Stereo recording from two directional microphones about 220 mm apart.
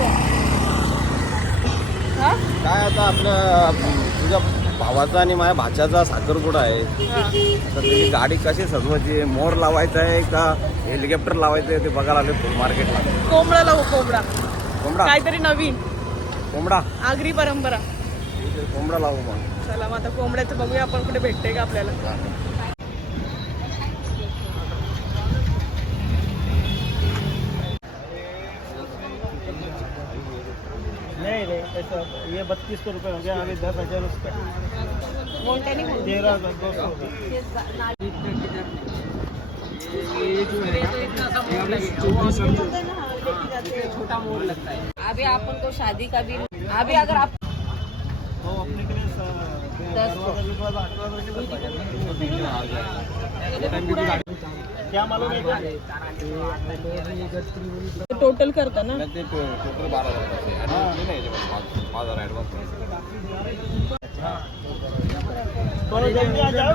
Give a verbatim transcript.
काय आता आपल्या तुझ्या भावाचा आणि माझ्या भाच्याचा साखरपुडा आहे. तर त्याची गाडी कशी सजवायची आहे, मोर लावायचा आहे का हेलिकॉप्टर लावायचं आहे ते बघायला आले फुल मार्केटला. कोंबडा लावू, कोंबडा कोंबडा काहीतरी नवीन कोंबडा आगरी परंपरा कोंबडा लावू मग. चला मग आता कोंबड्याचं बघूया आपण कुठे भेटते का आपल्याला. नहीं नहीं ऐसा ये बत्तीस सौ रुपये हो गया, अभी दस हजार उसका तेरह दो सौ छोटा मोड़ लगता है. अभी अपन को शादी का भी अभी अगर आप वो अपने के लिए क्या मालूम है टोटल करता ना टोटल बारह हजार ॲडव्हान्स.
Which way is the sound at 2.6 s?
20° left (ahead or behind).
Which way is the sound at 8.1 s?
15° left (ahead or behind).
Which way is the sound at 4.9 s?
20° left (ahead or behind).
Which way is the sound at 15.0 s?
5° right (ahead or behind).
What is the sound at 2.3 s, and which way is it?
Vehicle, 5° right (ahead or behind).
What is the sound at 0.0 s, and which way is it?
Vehicle, 35° left (ahead or behind).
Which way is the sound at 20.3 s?
Centre (ahead or behind).